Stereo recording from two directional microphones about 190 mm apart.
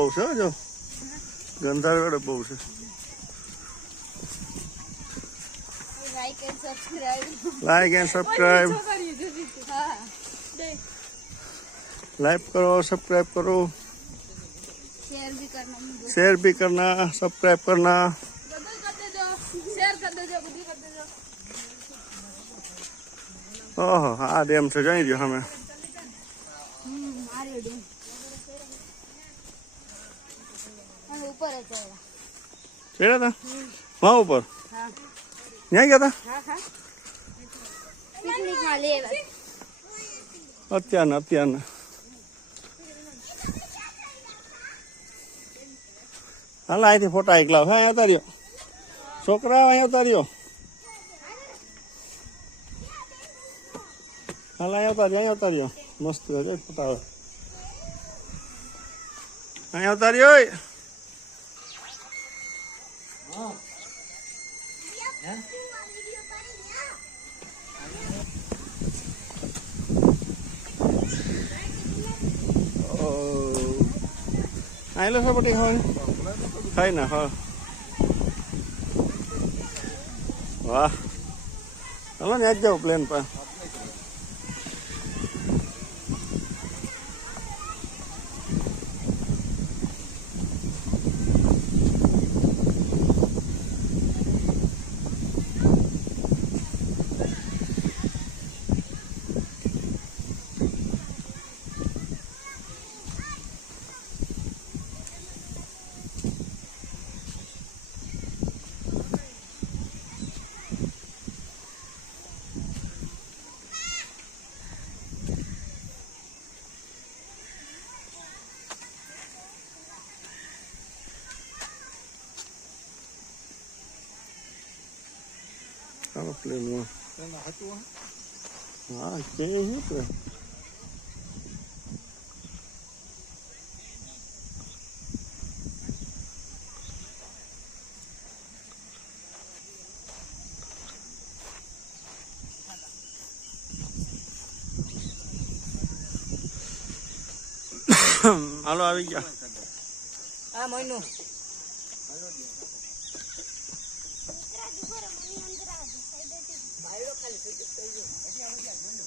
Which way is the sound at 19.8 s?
45° right (ahead or behind).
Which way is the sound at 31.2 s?
20° left (ahead or behind).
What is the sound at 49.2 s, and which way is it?
Speech, 35° left (ahead or behind).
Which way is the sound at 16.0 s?
15° left (ahead or behind).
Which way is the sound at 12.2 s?
20° left (ahead or behind).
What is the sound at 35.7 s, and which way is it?
Speech, 15° left (ahead or behind).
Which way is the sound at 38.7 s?
30° right (ahead or behind).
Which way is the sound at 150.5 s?
10° right (ahead or behind).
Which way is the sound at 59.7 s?
5° left (ahead or behind).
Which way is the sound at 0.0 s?
20° left (ahead or behind).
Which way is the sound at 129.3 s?
30° left (ahead or behind).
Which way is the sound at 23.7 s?
15° left (ahead or behind).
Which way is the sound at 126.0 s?
15° left (ahead or behind).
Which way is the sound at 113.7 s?
50° left (ahead or behind).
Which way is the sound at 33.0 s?
30° left (ahead or behind).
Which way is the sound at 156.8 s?
40° right (ahead or behind).